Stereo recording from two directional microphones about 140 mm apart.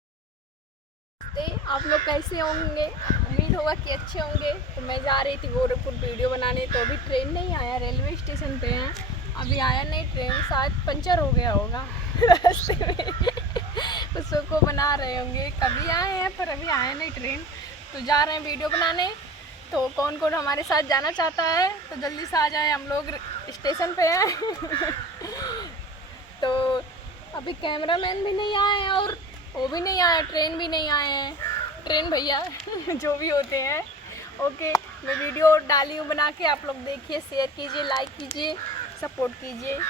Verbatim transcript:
आप लोग कैसे होंगे, उम्मीद होगा कि अच्छे होंगे। तो मैं जा रही थी गोरखपुर वीडियो बनाने, तो अभी ट्रेन नहीं आया, रेलवे स्टेशन पे हैं, अभी आया नहीं ट्रेन, शायद पंचर हो गया होगा रास्ते में उसको बना रहे होंगे। कभी आए हैं पर अभी आया नहीं ट्रेन, तो जा रहे हैं वीडियो बनाने। तो कौन कौन हमारे साथ जाना चाहता है तो जल्दी से आ जाए, हम लोग स्टेशन पे हैं तो अभी कैमरामैन भी नहीं आए हैं और वो भी नहीं आया, ट्रेन भी नहीं आए हैं, ट्रेन भैया जो भी होते हैं। ओके, मैं वीडियो डाली हूँ बना के, आप लोग देखिए, शेयर कीजिए, लाइक कीजिए, सपोर्ट कीजिए।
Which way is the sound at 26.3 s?
35° left (ahead or behind).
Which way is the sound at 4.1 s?
35° left (ahead or behind).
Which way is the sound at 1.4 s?
30° left (ahead or behind).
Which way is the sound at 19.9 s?
25° left (ahead or behind).